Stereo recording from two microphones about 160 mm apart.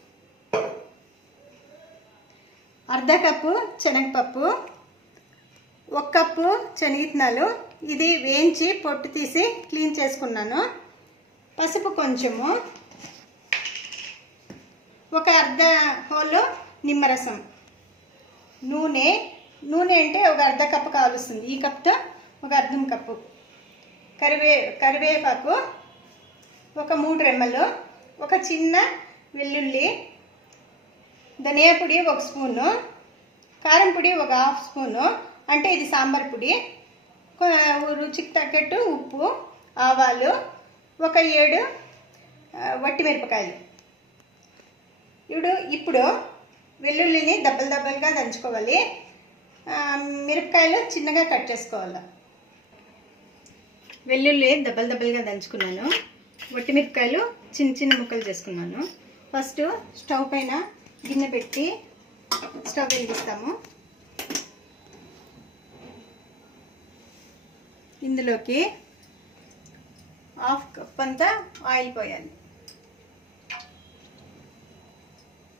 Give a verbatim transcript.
అర్ధ కప్పు శనగపప్పు, ఒక కప్పు శనగిత్తనాలు, ఇది వేయించి పొట్టు తీసి క్లీన్ చేసుకున్నాను. పసుపు కొంచెము, ఒక అర్ధ హోలు నిమ్మరసం, నూనె నూనె అంటే ఒక అర్ధ కప్పు కావలసింది, ఈ కప్తో ఒక అర్ధం కప్పు, కరివే కరివేపాకు ఒక మూడు రెమ్మలు, ఒక చిన్న వెల్లుల్లి, ధనియా పొడి ఒక స్పూను, కారం పొడి ఒక హాఫ్ స్పూను, అంటే ఇది సాంబార్ పొడి, రుచికి తగ్గట్టు ఉప్పు, ఆవాలు, ఒక ఏడు వట్టి మిరపకాయలు. ఇప్పుడు ఇప్పుడు వెల్లుల్లిని దబ్బలు దబ్బలుగా దంచుకోవాలి, మిరపకాయలు చిన్నగా కట్ చేసుకోవాలి. వెల్లుల్లి దబ్బలు దబ్బలుగా దంచుకున్నాను, వట్టి మిరపకాయలు చిన్న చిన్న ముక్కలు చేసుకున్నాను. ఫస్ట్ స్టవ్ పైన గిన్నె పెట్టి స్టవ్ వెలిగిస్తాము. ఇందులోకి హాఫ్ కప్ అంతా ఆయిల్ పోయాలి.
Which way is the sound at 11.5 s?
40° left (ahead or behind).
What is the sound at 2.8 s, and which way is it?
A woman's voice, 35° left (ahead or behind).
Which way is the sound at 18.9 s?
25° left (ahead or behind).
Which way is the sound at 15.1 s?
40° left (ahead or behind).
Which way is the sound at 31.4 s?
25° left (ahead or behind).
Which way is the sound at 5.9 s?
15° left (ahead or behind).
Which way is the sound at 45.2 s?
25° left (ahead or behind).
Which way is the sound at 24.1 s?
20° left (ahead or behind).